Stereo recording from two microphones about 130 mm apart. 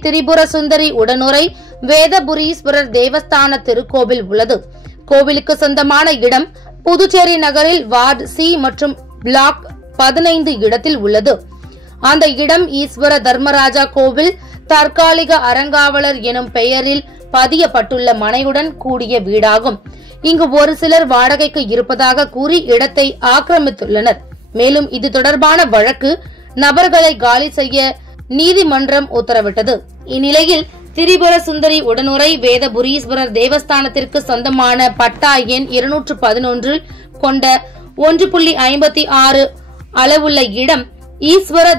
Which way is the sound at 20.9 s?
30° right (ahead or behind).